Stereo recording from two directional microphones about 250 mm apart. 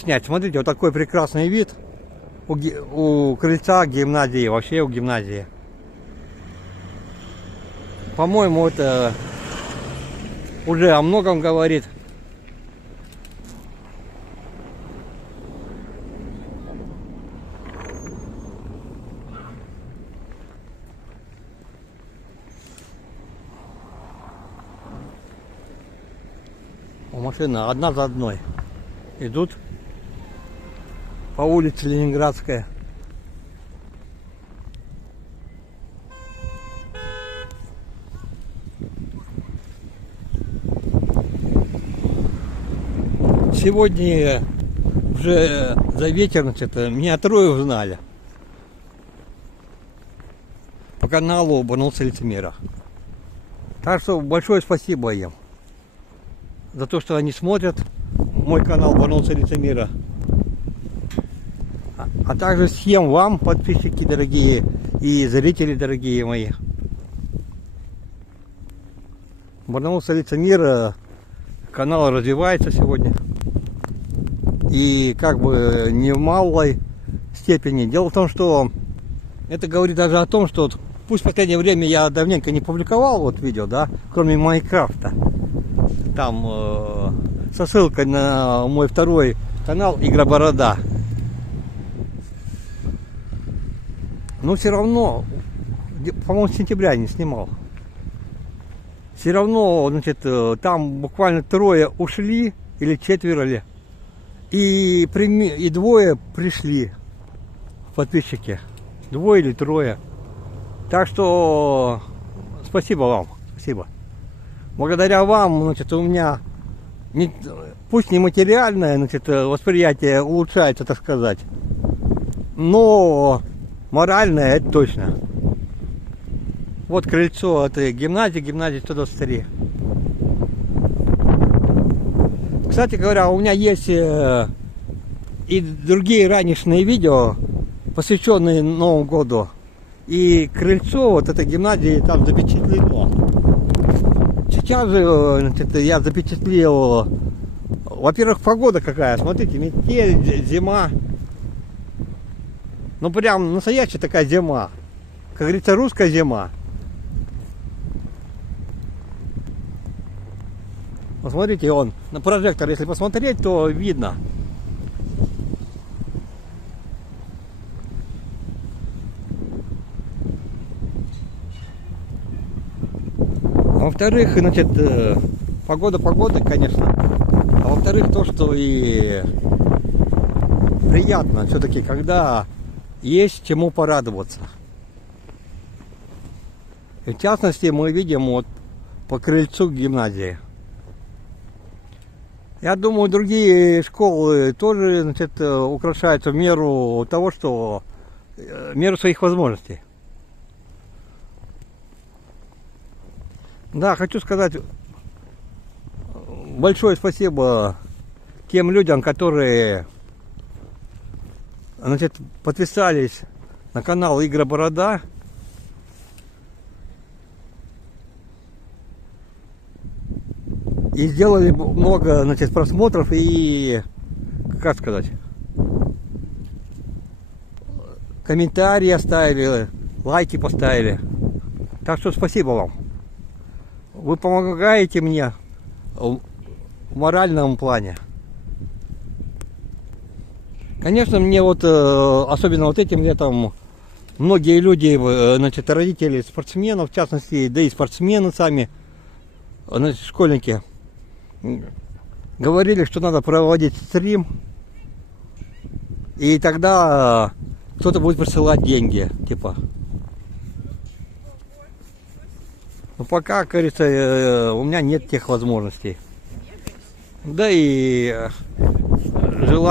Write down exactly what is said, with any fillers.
Нет, смотрите, вот такой прекрасный вид у, у крыльца гимназии, вообще у гимназии. По-моему, это уже о многом говорит. Машины одна за одной идут по улице Ленинградская. Сегодня уже за ветерность это меня трое узнали по каналу «Обманулся лицемера». Так что большое спасибо им за то, что они смотрят мой канал «Обманулся лицемера». А, а также всем вам, подписчики дорогие и зрители дорогие мои. «Обманулся лицемера», канал развивается сегодня. И как бы не в малой степени. Дело в том, что это говорит даже о том, что вот, пусть в последнее время я давненько не публиковал вот видео, да, кроме Майнкрафта. Там э, со ссылкой на мой второй канал Игроборода. Но все равно, по-моему, с сентября не снимал. Все равно, значит, там буквально трое ушли, или четверо ли, и, и двое пришли подписчики. Двое или трое. Так что спасибо вам, спасибо. Благодаря вам, значит, у меня, не, пусть не материальное, значит, восприятие улучшается, так сказать, но моральное это точно. Вот крыльцо этой гимназии, гимназии сто двадцать три. Кстати говоря, у меня есть и другие ранешние видео, посвященные Новому году. И крыльцо вот этой гимназии там запечатлено. Сейчас же, значит, я запечатлел, во-первых, погода какая, смотрите, метель, зима. Ну прям настоящая такая зима. Как говорится, русская зима. Посмотрите, он на прожектор, если посмотреть, то видно. Во-вторых, значит, погода погоды, конечно. А во-вторых, то, что и приятно все-таки, когда есть чему порадоваться. И в частности, мы видим вот по крыльцу гимназии. Я думаю, другие школы тоже, значит, украшаются в меру того, что в меру своих возможностей. Да, хочу сказать большое спасибо тем людям, которые, значит, подписались на канал Игроборода. И сделали много, значит, просмотров и, как сказать, комментарии оставили, лайки поставили. Так что спасибо вам. Вы помогаете мне в моральном плане. Конечно, мне вот, особенно вот этим летом, многие люди, значит, родители спортсменов, в частности, да и спортсмены сами, значит, школьники, говорили, что надо проводить стрим, и тогда кто-то будет присылать деньги, типа. Но пока, как говорится, у меня нет тех возможностей. Да и желания.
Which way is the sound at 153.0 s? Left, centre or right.
Centre.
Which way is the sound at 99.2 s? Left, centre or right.
Centre.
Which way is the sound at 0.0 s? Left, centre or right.
Centre.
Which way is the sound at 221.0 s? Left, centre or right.
Centre.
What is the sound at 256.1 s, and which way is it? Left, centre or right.
Speech, centre.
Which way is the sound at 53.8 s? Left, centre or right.
Centre.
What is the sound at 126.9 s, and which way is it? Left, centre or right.
Speech, centre.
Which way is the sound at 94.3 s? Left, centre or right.
Centre.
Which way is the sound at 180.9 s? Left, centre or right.
Centre.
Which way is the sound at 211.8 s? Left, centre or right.
Centre.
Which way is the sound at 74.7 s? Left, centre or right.
Centre.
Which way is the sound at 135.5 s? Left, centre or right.
Left.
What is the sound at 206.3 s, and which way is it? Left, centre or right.
Speech, centre.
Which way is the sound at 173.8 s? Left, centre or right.
Left.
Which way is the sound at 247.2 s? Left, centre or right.
Centre.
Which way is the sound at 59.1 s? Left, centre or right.
Left.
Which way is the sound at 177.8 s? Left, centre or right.
Left.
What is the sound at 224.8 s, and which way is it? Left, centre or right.
Speech, centre.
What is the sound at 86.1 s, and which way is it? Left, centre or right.
Speech, centre.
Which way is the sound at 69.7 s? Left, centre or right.
Centre.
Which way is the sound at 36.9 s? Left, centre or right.
Centre.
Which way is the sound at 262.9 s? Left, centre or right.
Centre.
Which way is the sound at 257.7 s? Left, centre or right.
Centre.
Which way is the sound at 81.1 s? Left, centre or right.
Left.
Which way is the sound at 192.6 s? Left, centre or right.
Centre.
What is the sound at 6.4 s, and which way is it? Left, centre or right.
Vehicle, right.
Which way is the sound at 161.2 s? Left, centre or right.
Centre.